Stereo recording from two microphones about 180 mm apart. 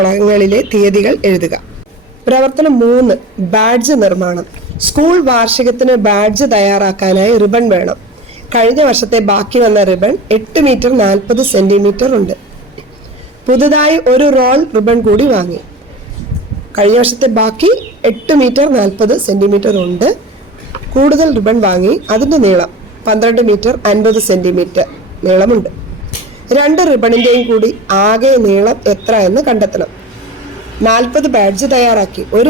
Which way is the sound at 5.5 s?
30° right (ahead or behind).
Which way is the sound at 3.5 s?
50° right (ahead or behind).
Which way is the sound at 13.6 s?
35° right (ahead or behind).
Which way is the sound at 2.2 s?
30° right (ahead or behind).